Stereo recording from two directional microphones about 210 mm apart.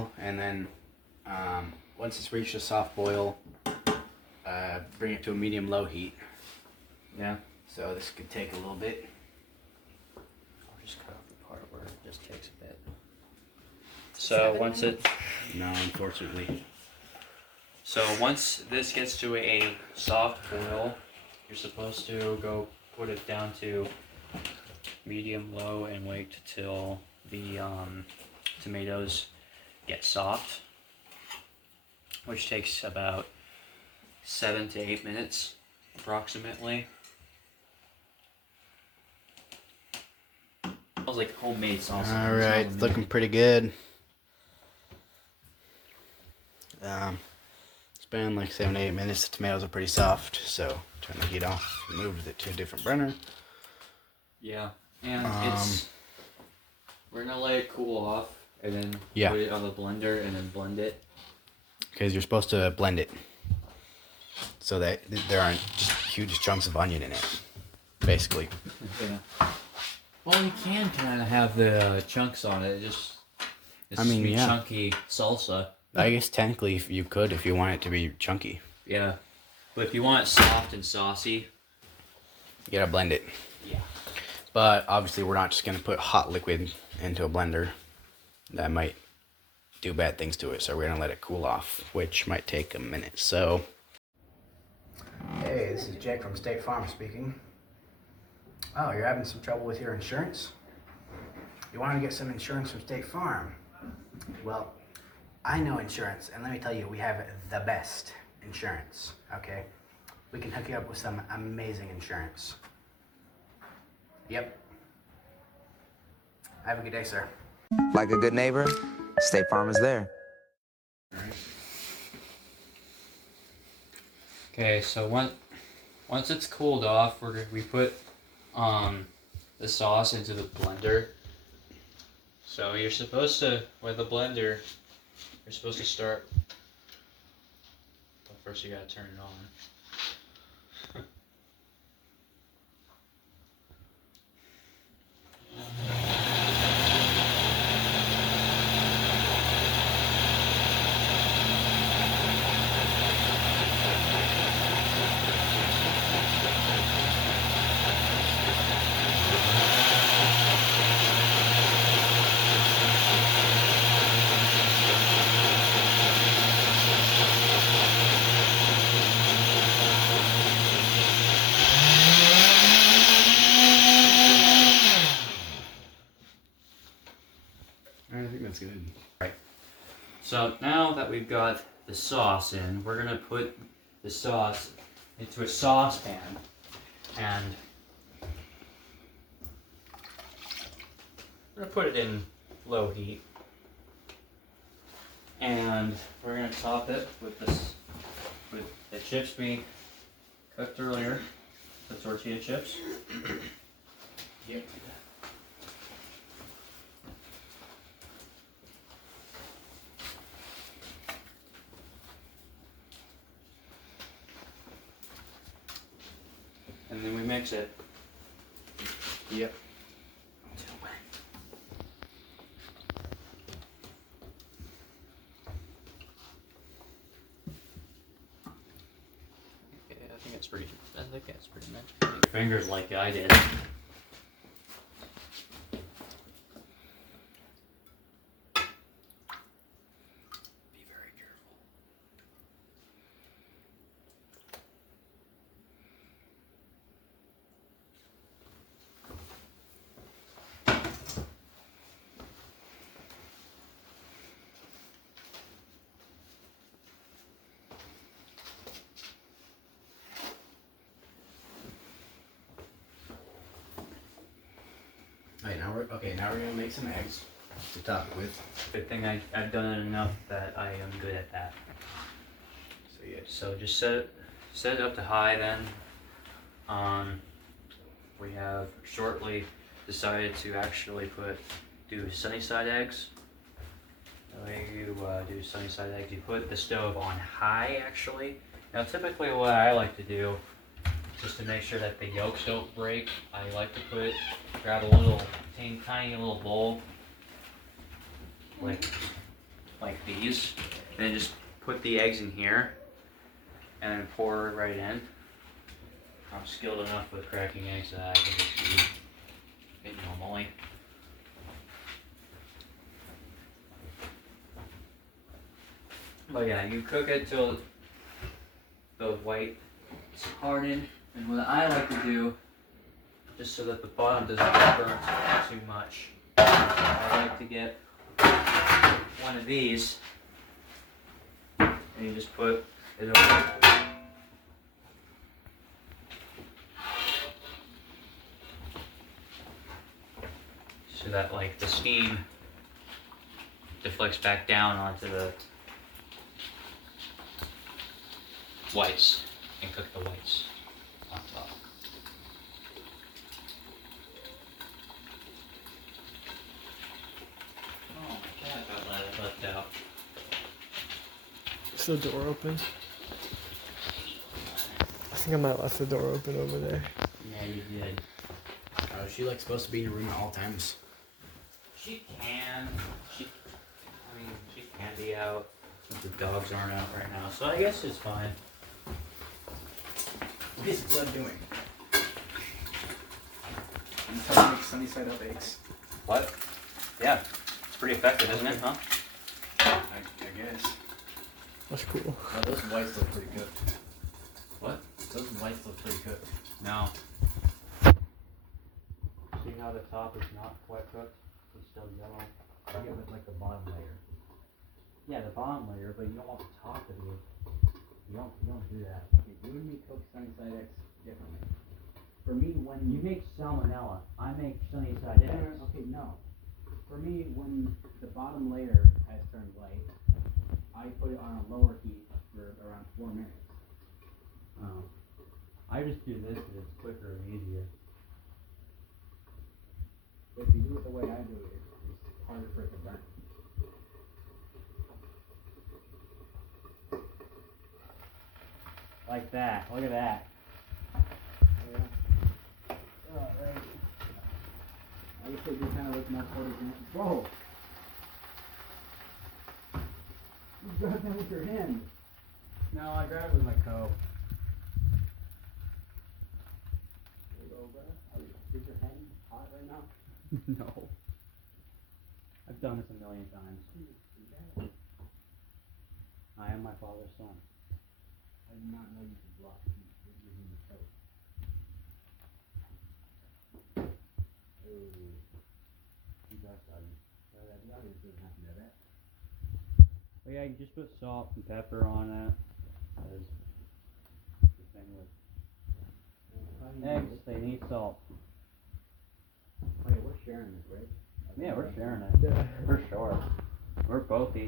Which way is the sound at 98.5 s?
Centre (ahead or behind).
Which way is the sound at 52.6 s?
5° left (ahead or behind).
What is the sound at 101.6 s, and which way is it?
Speech, centre (ahead or behind).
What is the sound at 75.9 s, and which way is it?
Speech, 10° right (ahead or behind).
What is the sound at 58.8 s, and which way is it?
Speech, 5° right (ahead or behind).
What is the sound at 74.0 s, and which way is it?
Speech, 10° right (ahead or behind).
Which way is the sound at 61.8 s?
5° right (ahead or behind).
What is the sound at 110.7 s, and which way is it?
Speech, 5° right (ahead or behind).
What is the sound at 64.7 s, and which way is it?
Speech, centre (ahead or behind).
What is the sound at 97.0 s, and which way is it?
Speech, centre (ahead or behind).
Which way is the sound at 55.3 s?
5° left (ahead or behind).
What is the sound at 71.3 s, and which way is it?
Speech, 45° right (ahead or behind).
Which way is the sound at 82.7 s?
10° right (ahead or behind).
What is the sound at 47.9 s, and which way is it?
Speech, centre (ahead or behind).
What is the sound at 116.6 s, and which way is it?
A man's voice, 5° right (ahead or behind).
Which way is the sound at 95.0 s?
5° right (ahead or behind).